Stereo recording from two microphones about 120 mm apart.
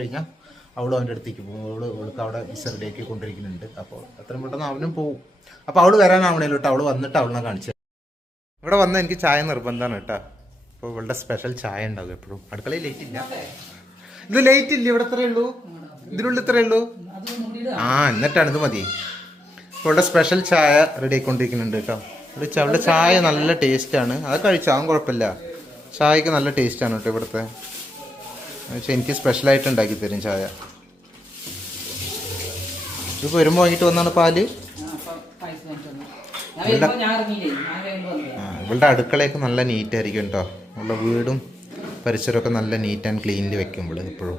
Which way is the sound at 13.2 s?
20° right (ahead or behind).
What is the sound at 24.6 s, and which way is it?
Speech, 25° right (ahead or behind).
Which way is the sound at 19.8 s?
Centre (ahead or behind).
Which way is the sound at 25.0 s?
10° right (ahead or behind).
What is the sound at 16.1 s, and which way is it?
Speech, 25° right (ahead or behind).